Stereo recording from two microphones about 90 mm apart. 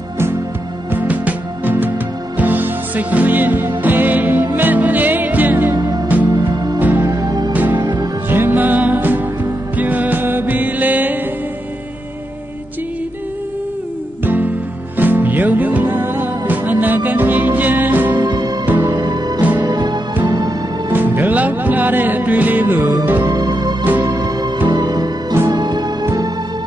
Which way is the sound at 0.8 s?
20° right (ahead or behind).